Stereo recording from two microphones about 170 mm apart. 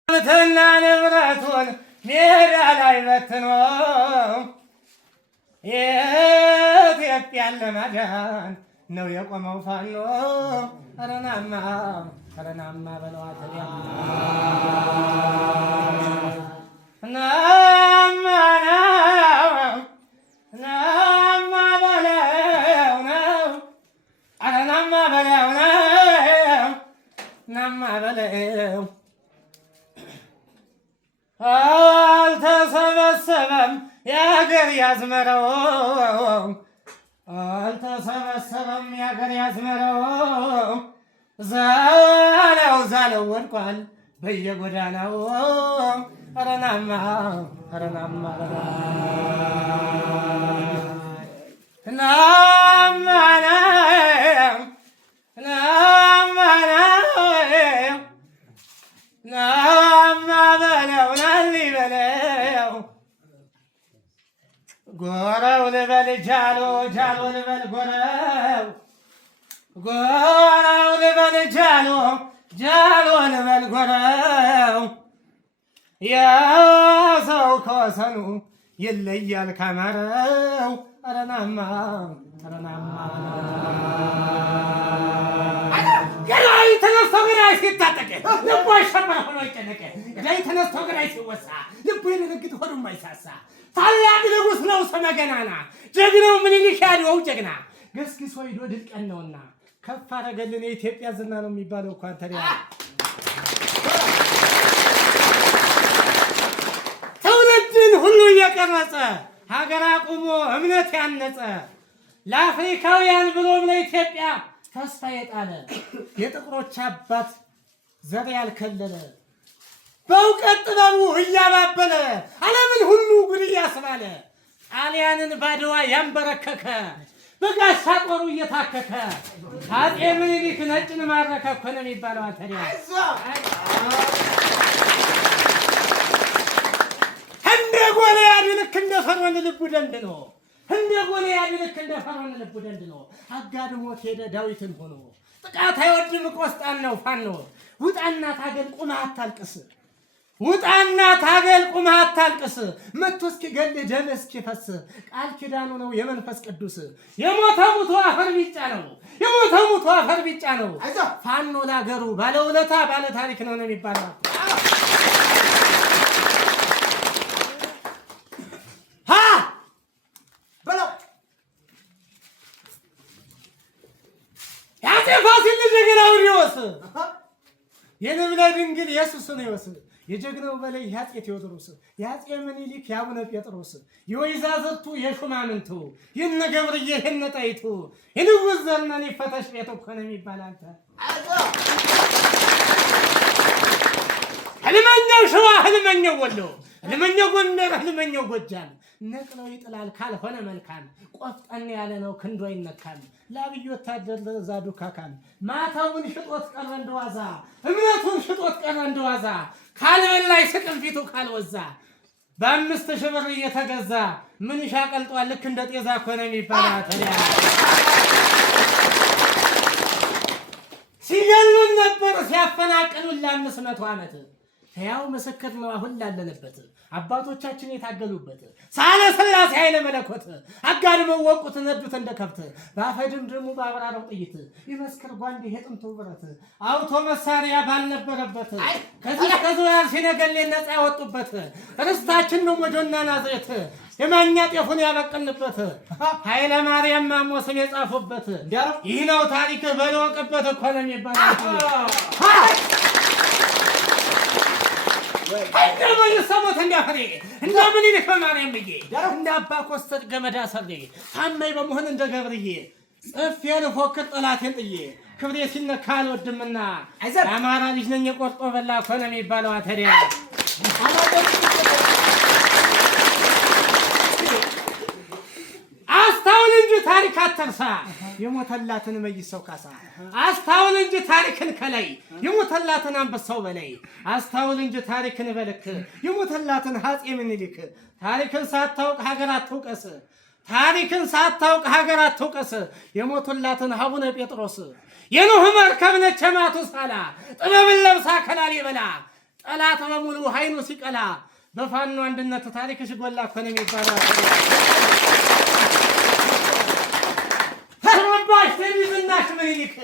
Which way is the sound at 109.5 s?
5° left (ahead or behind).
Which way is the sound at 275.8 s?
5° left (ahead or behind).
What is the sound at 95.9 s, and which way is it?
A man's voice, 10° left (ahead or behind).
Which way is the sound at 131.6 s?
Centre (ahead or behind).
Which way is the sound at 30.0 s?
45° left (ahead or behind).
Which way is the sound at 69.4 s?
20° left (ahead or behind).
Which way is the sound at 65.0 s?
5° left (ahead or behind).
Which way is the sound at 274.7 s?
15° left (ahead or behind).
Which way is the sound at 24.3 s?
25° left (ahead or behind).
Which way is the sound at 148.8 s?
5° left (ahead or behind).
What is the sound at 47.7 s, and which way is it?
A man's voice, 5° left (ahead or behind).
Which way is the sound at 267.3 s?
Centre (ahead or behind).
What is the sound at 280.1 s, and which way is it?
Speech, centre (ahead or behind).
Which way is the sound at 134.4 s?
20° right (ahead or behind).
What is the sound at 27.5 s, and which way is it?
Speech, 15° left (ahead or behind).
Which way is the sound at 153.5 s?
10° left (ahead or behind).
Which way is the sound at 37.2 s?
15° left (ahead or behind).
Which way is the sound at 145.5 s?
20° left (ahead or behind).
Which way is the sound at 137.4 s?
5° left (ahead or behind).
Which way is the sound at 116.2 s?
15° left (ahead or behind).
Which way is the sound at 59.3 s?
10° left (ahead or behind).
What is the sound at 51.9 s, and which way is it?
Male singing, 10° left (ahead or behind).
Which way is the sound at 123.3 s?
15° left (ahead or behind).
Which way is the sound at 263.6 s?
5° right (ahead or behind).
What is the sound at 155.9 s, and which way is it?
A man's voice, 10° left (ahead or behind).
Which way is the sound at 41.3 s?
15° left (ahead or behind).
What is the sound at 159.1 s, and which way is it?
A man's voice, 15° left (ahead or behind).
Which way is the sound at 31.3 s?
10° left (ahead or behind).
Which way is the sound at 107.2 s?
10° left (ahead or behind).